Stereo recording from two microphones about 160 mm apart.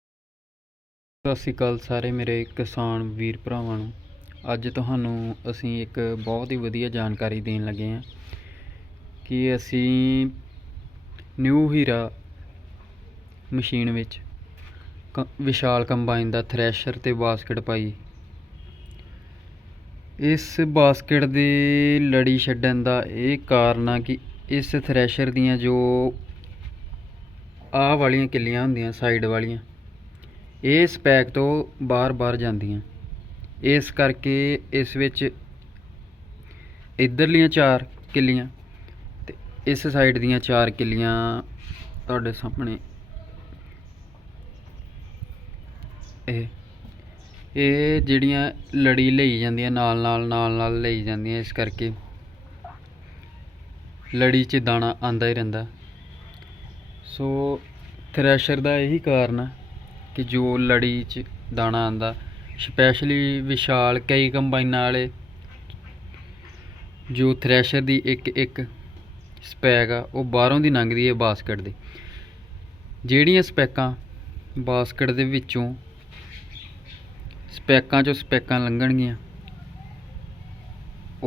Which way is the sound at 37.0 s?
15° right (ahead or behind).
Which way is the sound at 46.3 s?
15° right (ahead or behind).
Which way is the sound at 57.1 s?
30° right (ahead or behind).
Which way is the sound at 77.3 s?
30° right (ahead or behind).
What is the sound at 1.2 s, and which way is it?
Speech, 20° right (ahead or behind).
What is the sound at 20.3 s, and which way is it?
Speech, 20° right (ahead or behind).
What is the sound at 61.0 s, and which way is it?
Speech, 25° right (ahead or behind).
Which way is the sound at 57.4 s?
5° right (ahead or behind).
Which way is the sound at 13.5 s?
15° right (ahead or behind).